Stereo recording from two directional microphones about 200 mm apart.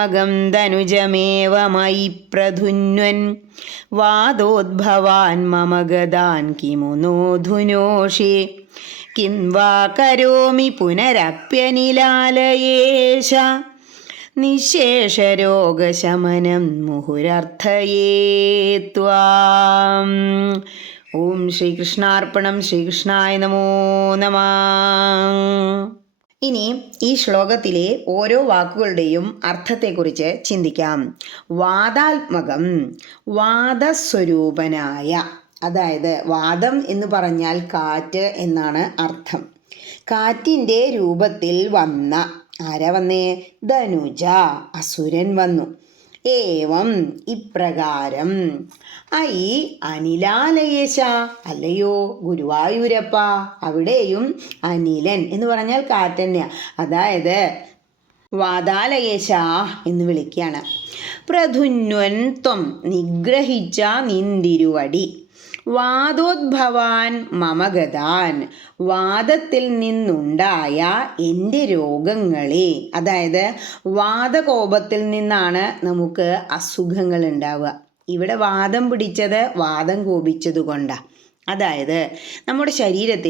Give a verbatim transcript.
ധനുജമേവ മയി പ്രധുന്വൻ വാദോദ്ഭവാൻ മമ ഗദാൻ കിമു നോധുനോഷേ കിം വാ കരോമി പുനരപ്യനിലാലയേശ നിശേഷരോഗശമനം മുഹുരർത്ഥയേ ത്വാം. ഓം ശ്രീകൃഷ്ണാർപ്പണം. ശ്രീകൃഷ്ണായ നമോ നമഃ. ഇനി ഈ ശ്ലോകത്തിലെ ഓരോ വാക്കുകളുടെയും അർത്ഥത്തെക്കുറിച്ച് ചിന്തിക്കാം. വാദാത്മകം, വാദസ്വരൂപനായ, അതായത് വാദം എന്ന് പറഞ്ഞാൽ കാറ്റ് എന്നാണ് അർത്ഥം. കാറ്റിൻ്റെ രൂപത്തിൽ വന്ന, ആരാ വന്നേ? ധനുജ, അസുരൻ വന്നു. ഏവം, ഇപ്രകാരം. ഐ അനിലാലയേശ, അല്ലയോ ഗുരുവായൂരപ്പ, അവിടെയും അനിലൻ എന്ന് പറഞ്ഞാൽ കാറ്റന്നെയാ, അതായത് വാദാലയേശ എന്ന് വിളിക്കുകയാണ്. പ്രധുന്വൻ ത്വം, നിഗ്രഹിച്ച നിന്തിരുവടി. വാദോദ്ഭവാൻ മമഗതാൻ, വാദത്തിൽ നിന്നുണ്ടായ എൻ്റെ രോഗങ്ങളെ, അതായത് വാദകോപത്തിൽ നിന്നാണ് നമുക്ക് അസുഖങ്ങൾ ഉണ്ടാവുക. ഇവിടെ വാദം പിടിച്ചത് വാദം കോപിച്ചത് കൊണ്ടാണ്. അതായത് നമ്മുടെ ശരീരത്തിൽ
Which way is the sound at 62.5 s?
Centre (ahead or behind).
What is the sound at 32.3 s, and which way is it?
Speech, 35° right (ahead or behind).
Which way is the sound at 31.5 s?
20° right (ahead or behind).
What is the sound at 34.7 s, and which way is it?
Speech, 15° right (ahead or behind).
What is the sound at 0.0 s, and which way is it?
Speech, 35° right (ahead or behind).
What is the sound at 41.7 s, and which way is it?
Speech, 20° right (ahead or behind).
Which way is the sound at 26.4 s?
15° right (ahead or behind).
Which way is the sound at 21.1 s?
30° right (ahead or behind).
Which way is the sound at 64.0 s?
30° left (ahead or behind).